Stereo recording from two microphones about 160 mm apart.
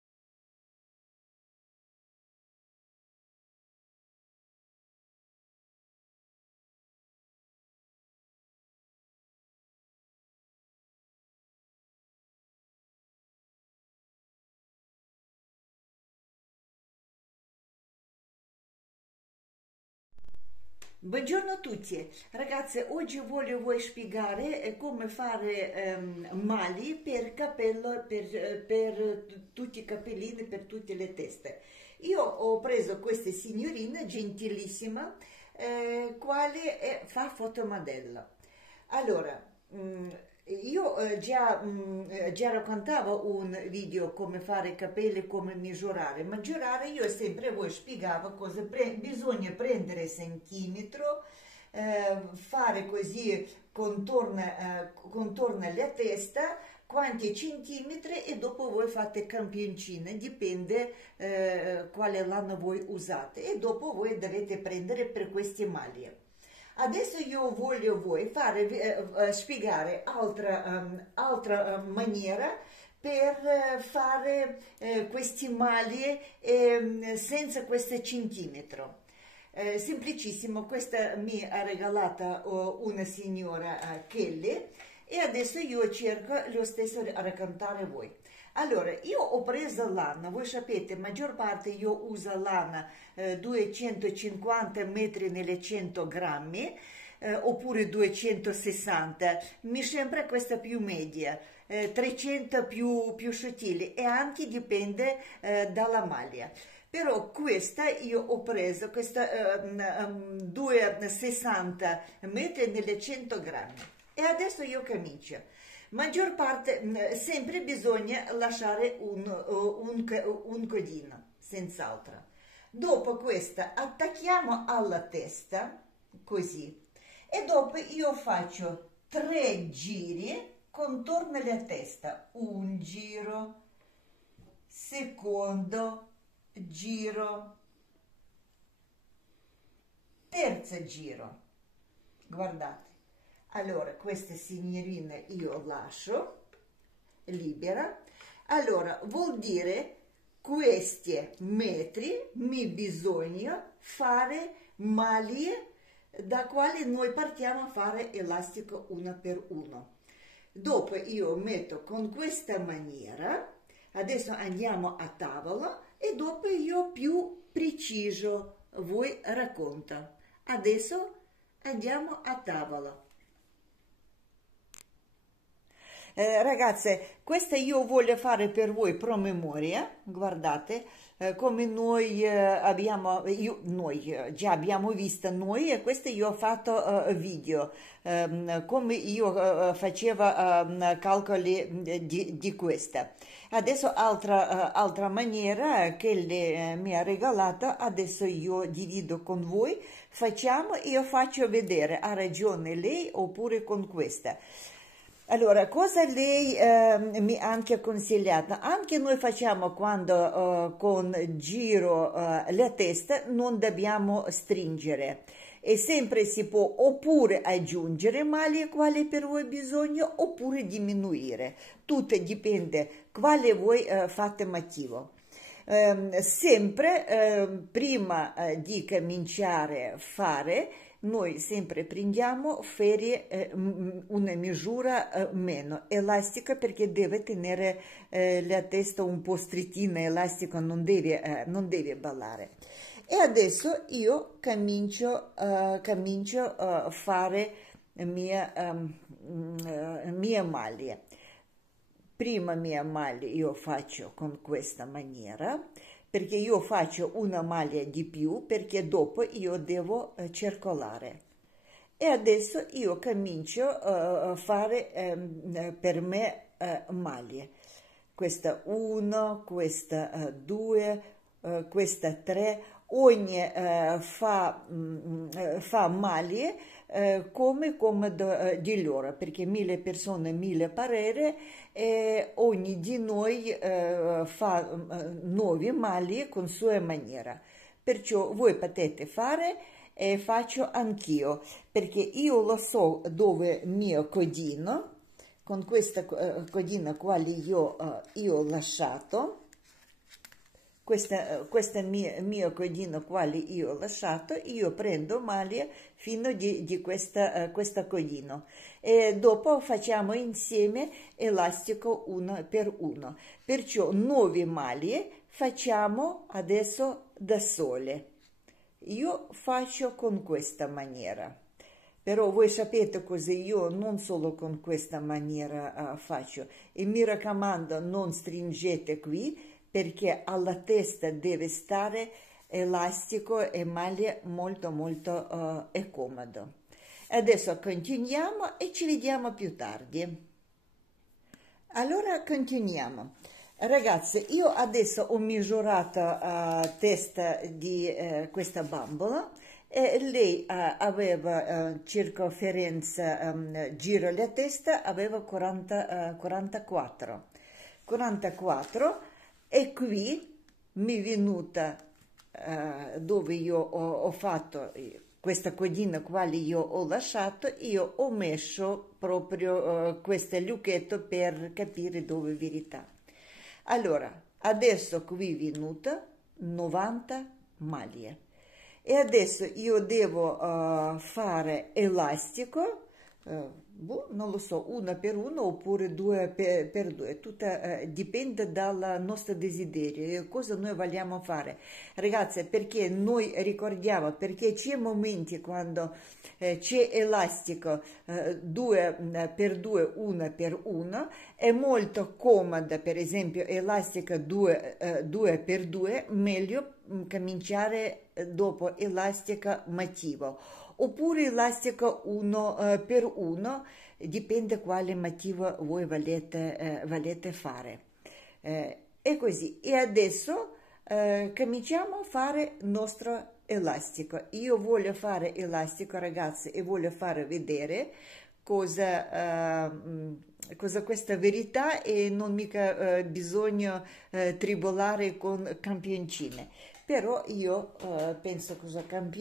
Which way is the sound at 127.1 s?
45° right (ahead or behind).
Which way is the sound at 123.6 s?
50° right (ahead or behind).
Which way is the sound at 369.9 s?
10° right (ahead or behind).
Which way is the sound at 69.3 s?
60° right (ahead or behind).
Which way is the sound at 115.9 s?
60° right (ahead or behind).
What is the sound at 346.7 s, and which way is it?
A woman's voice, 15° right (ahead or behind).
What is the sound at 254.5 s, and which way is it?
Speech, 10° right (ahead or behind).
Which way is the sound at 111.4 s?
55° right (ahead or behind).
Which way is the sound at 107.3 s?
50° right (ahead or behind).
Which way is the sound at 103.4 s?
55° right (ahead or behind).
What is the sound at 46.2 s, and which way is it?
A woman's voice, 65° right (ahead or behind).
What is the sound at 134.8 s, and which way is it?
A woman's voice, 35° right (ahead or behind).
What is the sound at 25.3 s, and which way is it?
Speech, 90° right.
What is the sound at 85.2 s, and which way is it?
Speech, 50° right (ahead or behind).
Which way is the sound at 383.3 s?
25° right (ahead or behind).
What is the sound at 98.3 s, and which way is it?
Speech, 70° right (ahead or behind).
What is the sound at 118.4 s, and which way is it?
Speech, 55° right (ahead or behind).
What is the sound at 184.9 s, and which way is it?
A woman's voice, 10° right (ahead or behind).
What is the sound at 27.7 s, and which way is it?
A woman's voice, 40° right (ahead or behind).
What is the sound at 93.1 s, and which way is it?
A woman's voice, 50° right (ahead or behind).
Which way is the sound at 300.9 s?
15° right (ahead or behind).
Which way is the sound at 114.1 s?
50° right (ahead or behind).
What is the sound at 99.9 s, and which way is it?
A woman's voice, 55° right (ahead or behind).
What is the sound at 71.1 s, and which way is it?
A woman's voice, 60° right (ahead or behind).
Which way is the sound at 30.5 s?
45° right (ahead or behind).